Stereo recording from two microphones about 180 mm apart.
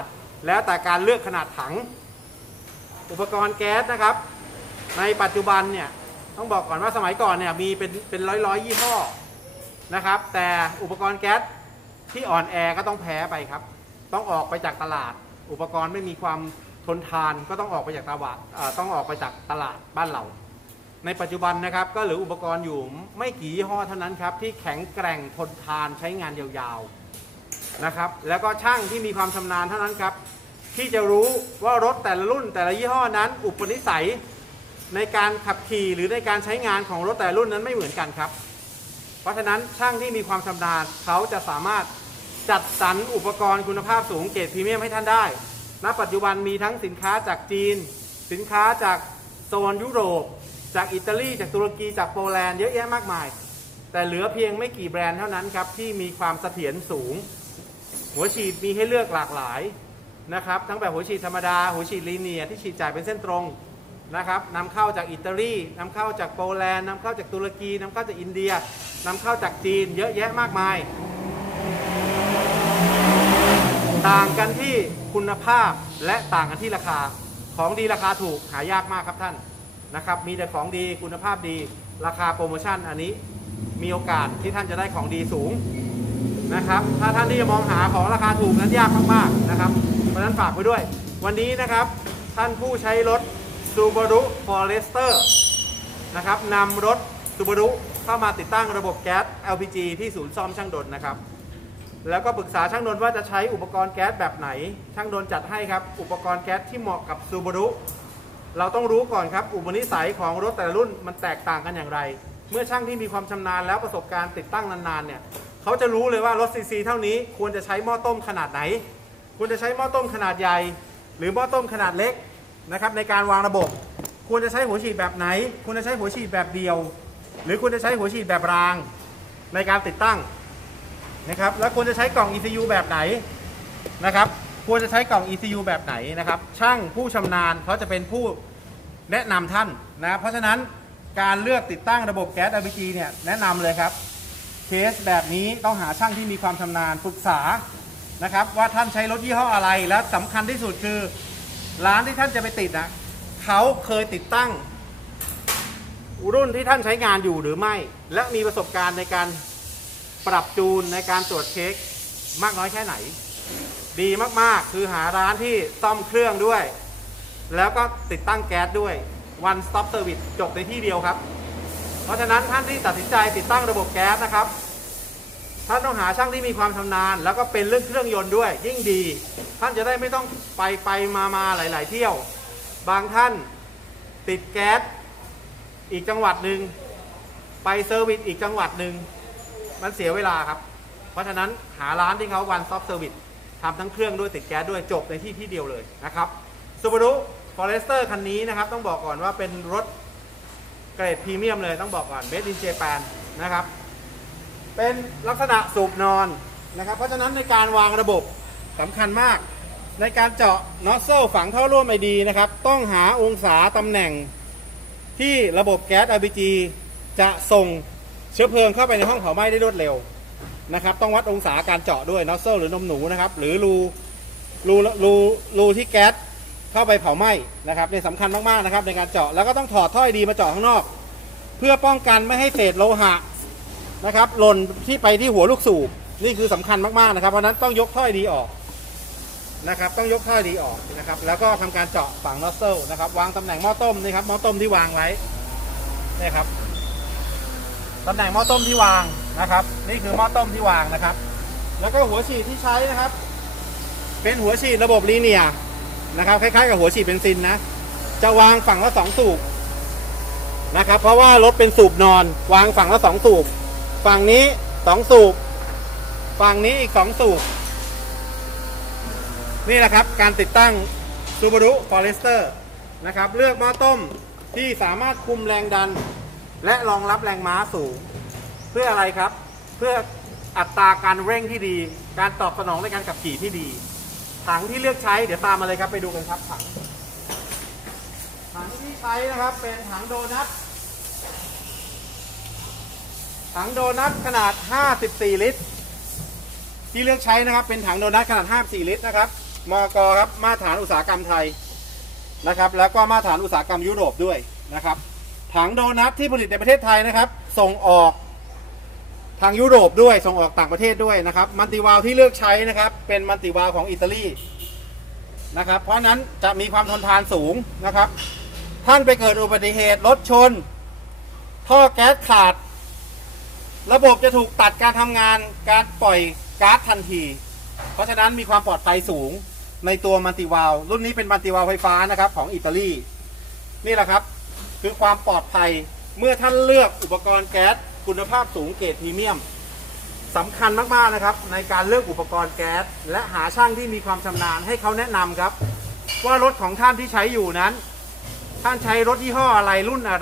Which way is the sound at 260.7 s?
45° right (ahead or behind).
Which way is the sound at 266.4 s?
45° right (ahead or behind).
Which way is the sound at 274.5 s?
50° right (ahead or behind).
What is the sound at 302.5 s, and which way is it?
Speech, 45° right (ahead or behind).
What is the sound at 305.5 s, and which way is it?
Speech, 40° right (ahead or behind).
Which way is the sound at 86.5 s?
5° right (ahead or behind).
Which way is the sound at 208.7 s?
55° right (ahead or behind).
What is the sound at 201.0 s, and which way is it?
A man's voice, 5° right (ahead or behind).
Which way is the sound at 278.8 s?
10° right (ahead or behind).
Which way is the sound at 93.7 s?
5° right (ahead or behind).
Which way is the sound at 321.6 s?
35° right (ahead or behind).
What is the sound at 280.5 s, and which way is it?
A woman's voice, 5° right (ahead or behind).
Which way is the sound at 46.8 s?
5° right (ahead or behind).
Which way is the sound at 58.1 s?
5° right (ahead or behind).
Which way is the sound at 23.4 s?
5° right (ahead or behind).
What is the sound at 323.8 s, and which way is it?
Speech, 50° right (ahead or behind).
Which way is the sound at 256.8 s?
45° right (ahead or behind).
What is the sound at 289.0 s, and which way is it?
Speech, 5° right (ahead or behind).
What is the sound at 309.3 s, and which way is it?
Speech, 50° right (ahead or behind).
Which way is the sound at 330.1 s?
15° right (ahead or behind).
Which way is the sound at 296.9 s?
50° right (ahead or behind).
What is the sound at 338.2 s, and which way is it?
Speech, 30° right (ahead or behind).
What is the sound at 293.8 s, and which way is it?
Speech, centre (ahead or behind).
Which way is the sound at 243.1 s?
35° right (ahead or behind).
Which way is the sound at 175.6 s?
5° right (ahead or behind).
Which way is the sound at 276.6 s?
20° right (ahead or behind).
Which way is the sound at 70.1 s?
5° right (ahead or behind).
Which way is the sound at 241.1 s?
50° right (ahead or behind).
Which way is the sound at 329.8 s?
25° right (ahead or behind).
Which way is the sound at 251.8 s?
30° right (ahead or behind).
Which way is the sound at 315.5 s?
35° right (ahead or behind).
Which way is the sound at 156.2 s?
10° right (ahead or behind).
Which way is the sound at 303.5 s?
30° right (ahead or behind).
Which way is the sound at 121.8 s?
15° right (ahead or behind).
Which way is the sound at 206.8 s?
20° right (ahead or behind).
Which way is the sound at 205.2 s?
10° right (ahead or behind).